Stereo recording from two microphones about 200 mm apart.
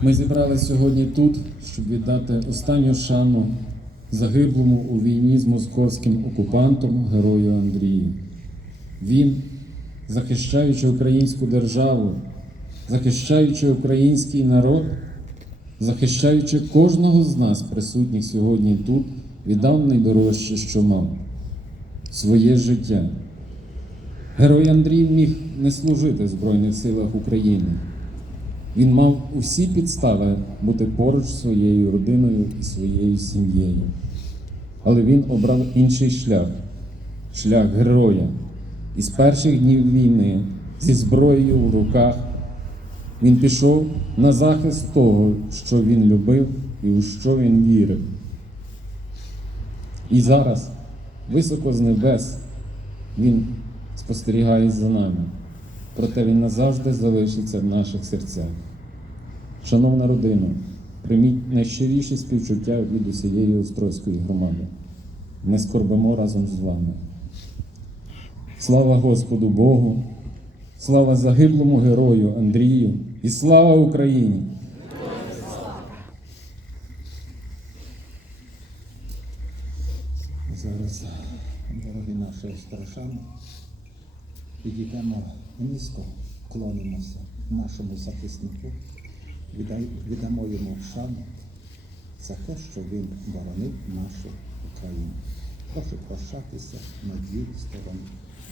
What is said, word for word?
Ми зібралися сьогодні тут, щоб віддати останню шану загиблому у війні з московським окупантом герою Андрію. Він, захищаючи українську державу, захищаючи український народ, захищаючи кожного з нас, присутніх сьогодні тут, віддав найдорожче, що мав – своє життя. Герой Андрій міг не служити в Збройних силах України. Він мав усі підстави бути поруч зі своєю родиною і своєю сім'єю. Але він обрав інший шлях – шлях героя. І з перших днів війни, зі зброєю в руках, він пішов на захист того, що він любив і у що він вірив. І зараз, високо з небес, він спостерігає за нами. Проте він назавжди залишиться в наших серцях. Шановна родина, прийміть найщиріші співчуття від усієї Острозької громади. Ми скорбимо разом з вами. Слава Господу Богу, слава загиблому герою Андрію і слава Україні! Зараз, дорогі наші острожани, підійдемо низько, клонимося нашому захиснику, віддамо йому шану за те, що він боронив нашу Україну. Прошу прощатися на дві сторони.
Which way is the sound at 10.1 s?
55° right (ahead or behind).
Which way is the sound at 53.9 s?
55° right (ahead or behind).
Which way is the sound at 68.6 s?
55° right (ahead or behind).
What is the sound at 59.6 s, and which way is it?
A man's voice, 55° right (ahead or behind).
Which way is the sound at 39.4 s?
60° right (ahead or behind).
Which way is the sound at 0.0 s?
55° right (ahead or behind).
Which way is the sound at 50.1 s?
55° right (ahead or behind).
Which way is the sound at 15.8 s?
60° right (ahead or behind).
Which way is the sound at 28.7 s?
55° right (ahead or behind).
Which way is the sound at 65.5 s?
55° right (ahead or behind).